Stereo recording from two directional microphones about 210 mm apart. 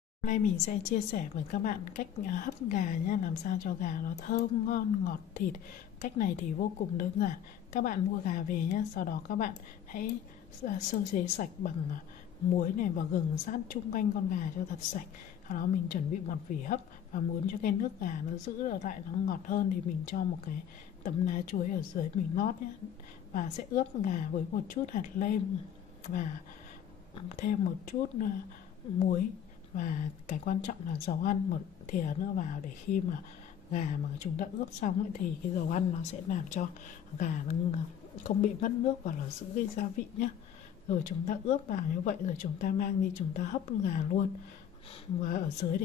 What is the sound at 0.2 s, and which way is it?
Speech, 35° left (ahead or behind).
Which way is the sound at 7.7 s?
40° left (ahead or behind).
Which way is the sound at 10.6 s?
40° left (ahead or behind).